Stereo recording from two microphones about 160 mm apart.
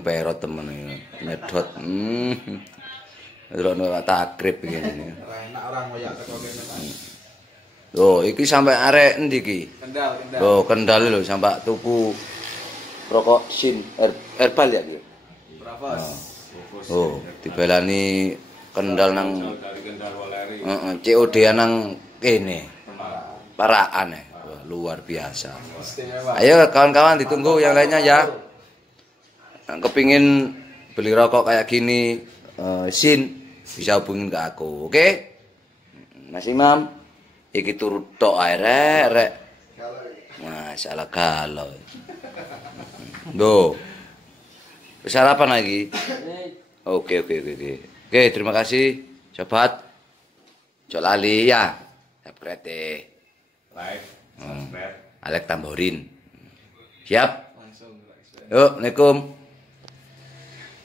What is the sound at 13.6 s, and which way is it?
Speech, 25° left (ahead or behind).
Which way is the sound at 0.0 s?
5° left (ahead or behind).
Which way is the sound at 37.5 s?
10° left (ahead or behind).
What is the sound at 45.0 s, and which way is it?
A man's voice, 5° left (ahead or behind).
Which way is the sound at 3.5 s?
5° left (ahead or behind).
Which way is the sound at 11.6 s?
15° left (ahead or behind).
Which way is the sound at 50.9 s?
5° left (ahead or behind).